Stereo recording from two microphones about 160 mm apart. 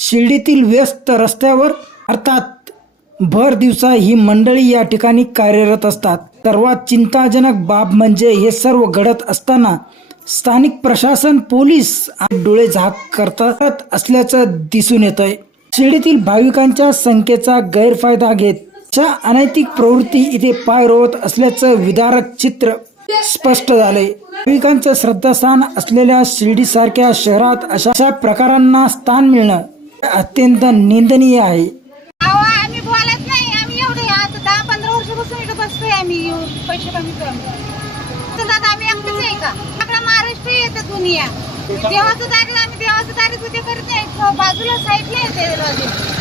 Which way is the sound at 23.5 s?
40° right (ahead or behind).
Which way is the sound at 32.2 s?
5° left (ahead or behind).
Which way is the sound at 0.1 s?
45° right (ahead or behind).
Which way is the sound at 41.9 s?
5° left (ahead or behind).